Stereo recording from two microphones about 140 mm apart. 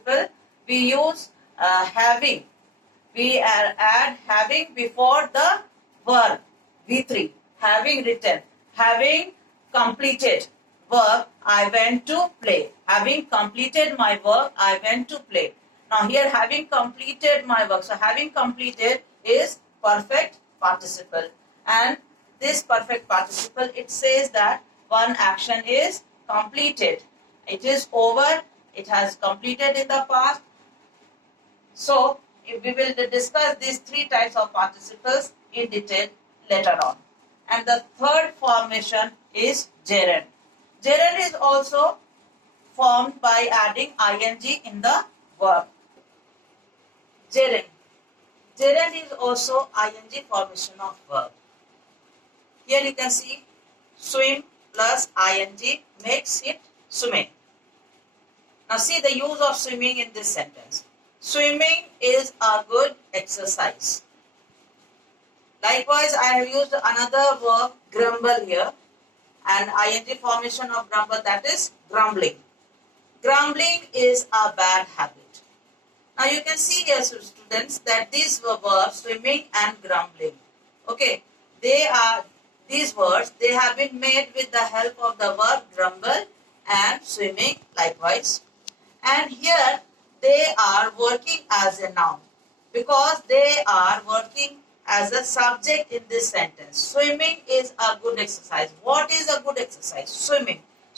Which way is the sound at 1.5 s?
20° left (ahead or behind).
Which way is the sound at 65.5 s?
20° left (ahead or behind).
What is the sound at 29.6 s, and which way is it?
Speech, 20° left (ahead or behind).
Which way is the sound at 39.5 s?
20° left (ahead or behind).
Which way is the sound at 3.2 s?
20° left (ahead or behind).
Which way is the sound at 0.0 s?
20° left (ahead or behind).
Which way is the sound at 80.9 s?
15° left (ahead or behind).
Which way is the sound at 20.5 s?
25° left (ahead or behind).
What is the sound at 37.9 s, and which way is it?
Speech, 20° left (ahead or behind).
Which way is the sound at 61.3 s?
10° left (ahead or behind).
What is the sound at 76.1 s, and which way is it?
A woman's voice, 20° left (ahead or behind).